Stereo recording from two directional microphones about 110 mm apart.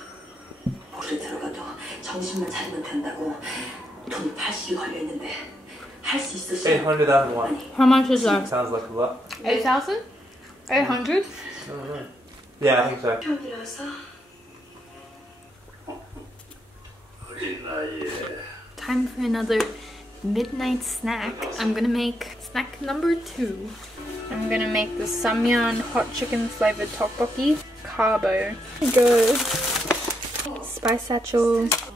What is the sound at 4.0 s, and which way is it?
Speech, centre (ahead or behind).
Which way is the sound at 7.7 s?
Centre (ahead or behind).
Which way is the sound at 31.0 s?
30° right (ahead or behind).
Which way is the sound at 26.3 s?
15° right (ahead or behind).